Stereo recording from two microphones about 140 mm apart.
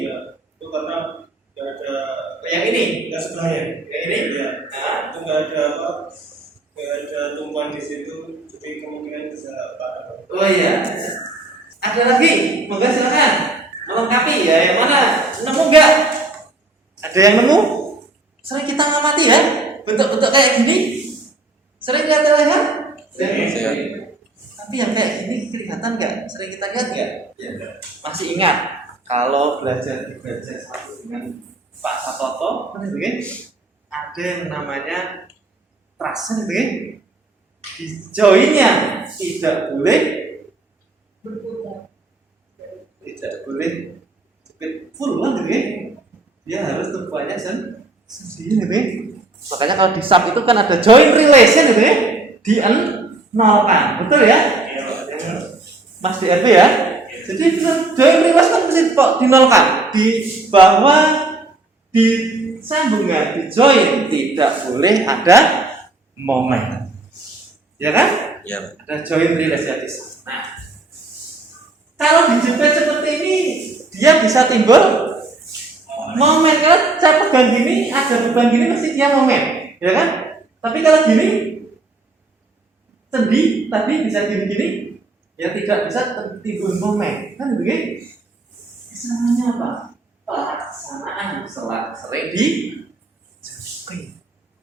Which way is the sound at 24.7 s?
30° right (ahead or behind).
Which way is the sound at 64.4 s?
25° right (ahead or behind).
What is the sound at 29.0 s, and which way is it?
Speech, 55° right (ahead or behind).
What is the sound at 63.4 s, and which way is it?
Speech, 40° right (ahead or behind).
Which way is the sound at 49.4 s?
35° right (ahead or behind).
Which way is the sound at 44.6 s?
25° right (ahead or behind).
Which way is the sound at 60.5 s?
35° right (ahead or behind).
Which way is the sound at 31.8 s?
5° right (ahead or behind).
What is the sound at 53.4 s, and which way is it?
Speech, 60° right (ahead or behind).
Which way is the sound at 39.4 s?
20° right (ahead or behind).